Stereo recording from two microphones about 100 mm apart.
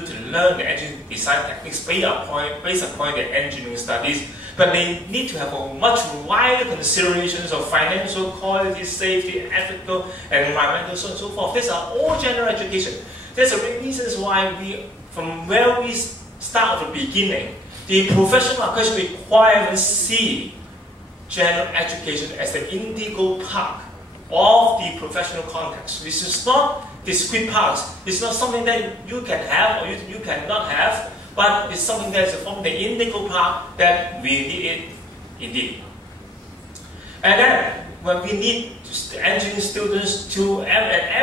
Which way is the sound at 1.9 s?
10° right (ahead or behind).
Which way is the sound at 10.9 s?
15° right (ahead or behind).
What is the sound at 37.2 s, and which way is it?
Speech, 15° right (ahead or behind).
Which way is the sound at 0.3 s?
10° right (ahead or behind).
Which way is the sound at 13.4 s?
15° right (ahead or behind).